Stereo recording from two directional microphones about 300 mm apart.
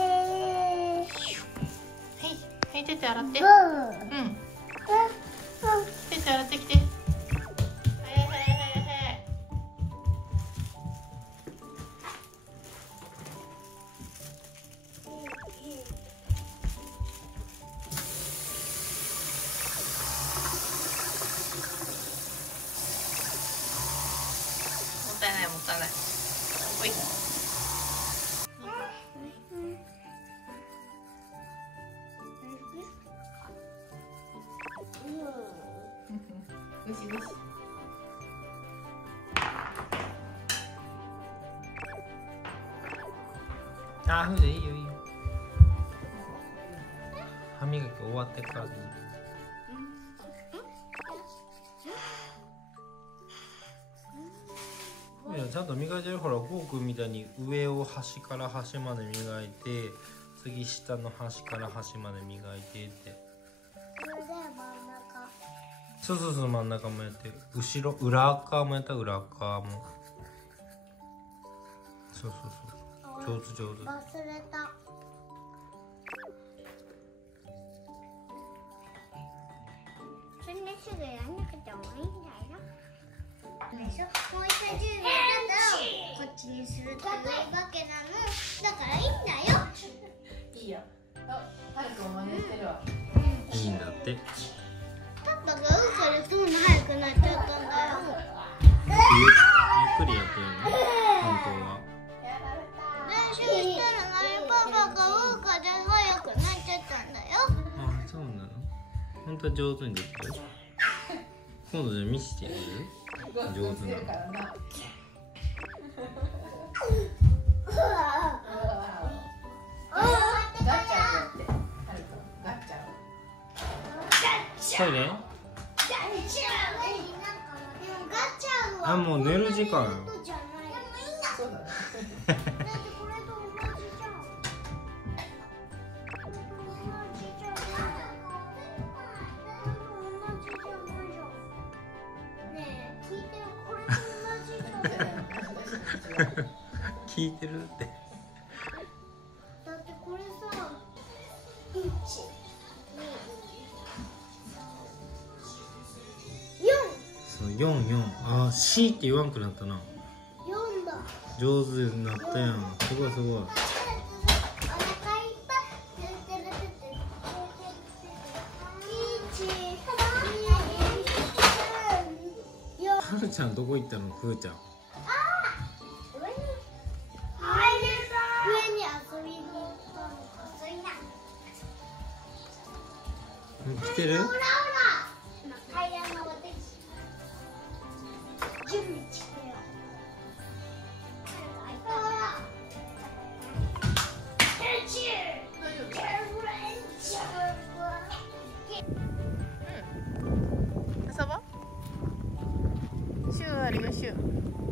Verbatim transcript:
はい、手手洗って。うん。手手洗ってきて。はいはいはいはい。もったいないもったいない。ほい。ぐしぐし。あ、ふうじゃいいよいいよ。歯磨き終わってからでいい。いやちゃんと磨いてる。ほらフォークみたいに上を端から端まで磨いて、次下の端から端まで磨いてって。そうそうそう、真ん中もやって、後ろ裏側もやった、裏側も。そうそうそう、上手上手。忘れた。そんなすぐやんなくてもいいんだよ。でしょ。もう一回じゅうびょう経ったらこっちにするってないわけなの。だからいいんだよ。いいよ。あ、はるくん真似してるわ。いいんだって。パパがうからそうな早くなっちゃったんだよ。ゆ, ゆっくりやってるの。本当は。練習したらなにパパがうかで早くなっちゃったんだよ。あ、そうなの。本当は上手にできる。今度じゃ見せてやる。上手なの。トイレ？あ、もう寝る時間よ。そうだね。聞いてるって。だってこれさ、いち、そうよんよん。あー、シーって言わんくなったな。よんだ。上手になったやん。すごいすごい。はるちゃんどこ行ったの？ふーちゃん。来てる？ほらほら。階段登って準備してよ。ほら。うん。遊ぼう。シューあるよシュー。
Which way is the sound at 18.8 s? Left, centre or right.
Centre.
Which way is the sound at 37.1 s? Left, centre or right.
Centre.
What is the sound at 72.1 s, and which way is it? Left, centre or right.
Speech, centre.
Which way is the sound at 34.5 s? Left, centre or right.
Centre.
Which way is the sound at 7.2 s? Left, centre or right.
Centre.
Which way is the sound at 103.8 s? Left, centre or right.
Right.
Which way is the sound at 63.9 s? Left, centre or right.
Centre.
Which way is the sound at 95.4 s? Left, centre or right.
Right.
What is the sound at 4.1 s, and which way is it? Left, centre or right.
Music, centre.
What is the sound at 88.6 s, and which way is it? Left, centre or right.
A child's voice, right.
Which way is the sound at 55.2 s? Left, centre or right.
Centre.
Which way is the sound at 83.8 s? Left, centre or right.
Right.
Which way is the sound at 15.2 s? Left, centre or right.
Centre.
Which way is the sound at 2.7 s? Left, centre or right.
Centre.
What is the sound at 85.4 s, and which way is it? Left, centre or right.
A child's voice, right.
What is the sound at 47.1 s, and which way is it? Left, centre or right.
Speech, centre.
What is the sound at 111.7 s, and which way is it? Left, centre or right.
Speech, centre.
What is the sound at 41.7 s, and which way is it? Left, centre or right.
Music, centre.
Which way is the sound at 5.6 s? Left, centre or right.
Centre.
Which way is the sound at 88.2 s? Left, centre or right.
Centre.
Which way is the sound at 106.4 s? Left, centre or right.
Right.